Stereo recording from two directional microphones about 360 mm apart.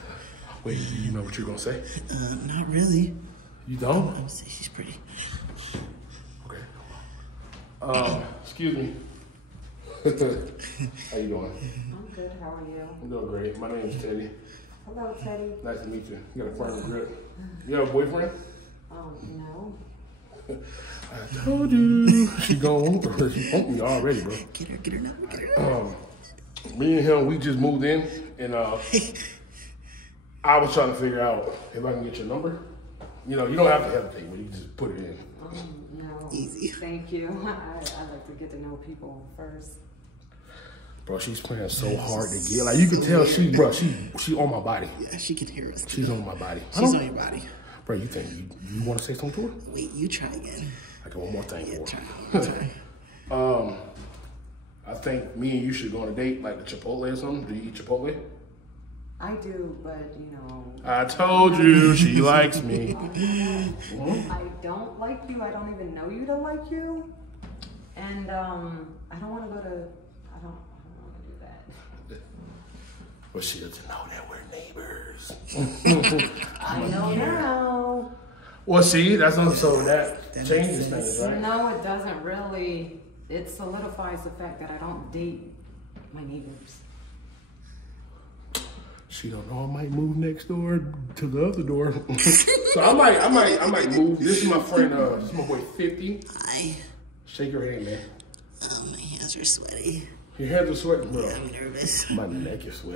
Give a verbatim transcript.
Wait, you know what you're gonna say? Uh, not really. You don't? I'm gonna say she's pretty. Okay. Um, excuse me. How you doing? I'm good, how are you? I'm doing great. My name is Teddy. Hello, Teddy. Nice to meet you. You got a firm grip. You have a boyfriend? Um, no. I told you. She gone. She punked me already, bro. Get her, get her now, get her now. Um, me and him, we just moved in, and uh, I was trying to figure out if I can get your number. You know, you don't have to hesitate when you just put it in. Um, no. Easy. Thank you. I, I like to get to know people first. Bro, she's playing so hard to get. Like, you can tell she, bro, she she on my body. Yeah, she can hear us. She's on my body. She's on your body. Bro, you think, you, you want to say something to her? Wait, you try again. I got one more thing yeah, for her. Try. try. um, I think me and you should go on a date, like the Chipotle or something. Do you eat Chipotle? I do, but, you know. I told you, she likes me. mm-hmm. I don't like you. I don't even know you to like you. And um, I don't want to go to, I don't, I don't want to do that. Well, she doesn't know that we're neighbors. I know now. Well, see, that's also that changes things, right? No, it doesn't really. It solidifies the fact that I don't date my neighbors. She don't know I might move next door to the other door. So I might, I might, I might move. This is my friend. Uh, this is my boy fifty. Hi. Shake your hand, man. Oh, my hands are sweaty. Your hands are sweaty, bro. Yeah, I'm nervous. My neck is sweaty.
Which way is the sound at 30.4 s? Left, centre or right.
Centre.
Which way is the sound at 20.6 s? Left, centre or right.
Right.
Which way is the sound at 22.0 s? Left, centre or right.
Right.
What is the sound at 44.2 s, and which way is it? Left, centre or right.
A man's voice, centre.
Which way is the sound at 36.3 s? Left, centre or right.
Right.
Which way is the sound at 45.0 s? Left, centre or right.
Right.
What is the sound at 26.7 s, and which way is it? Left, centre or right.
A man's voice, centre.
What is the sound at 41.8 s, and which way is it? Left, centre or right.
Speech, right.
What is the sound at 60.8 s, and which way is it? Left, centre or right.
A man's voice, centre.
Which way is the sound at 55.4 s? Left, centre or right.
Centre.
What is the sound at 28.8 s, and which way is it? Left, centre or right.
A man's voice, right.